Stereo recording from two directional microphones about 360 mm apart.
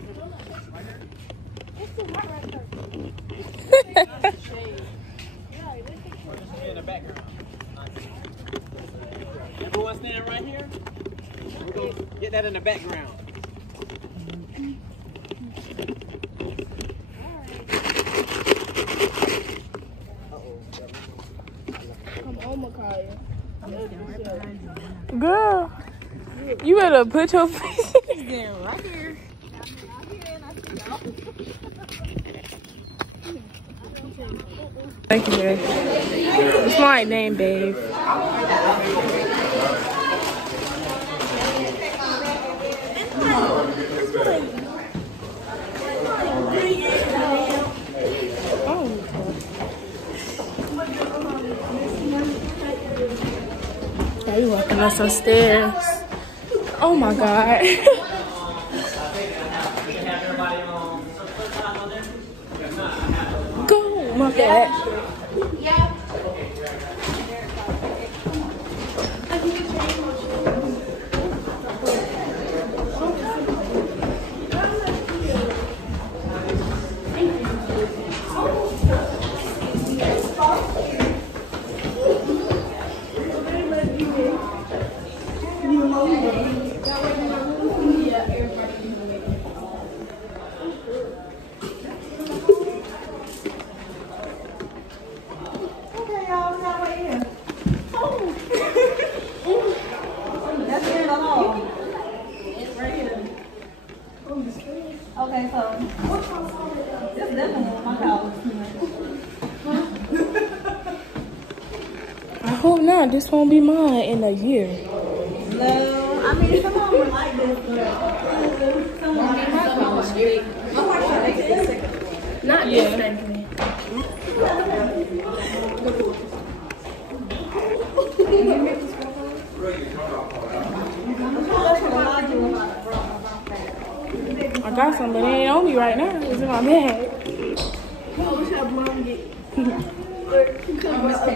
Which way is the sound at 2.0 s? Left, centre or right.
Centre.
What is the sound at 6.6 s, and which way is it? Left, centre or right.
Run, centre.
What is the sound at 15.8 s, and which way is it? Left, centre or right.
Typing, centre.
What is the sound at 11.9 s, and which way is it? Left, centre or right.
Clip-clop, left.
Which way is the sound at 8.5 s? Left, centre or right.
Centre.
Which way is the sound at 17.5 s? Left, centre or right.
Left.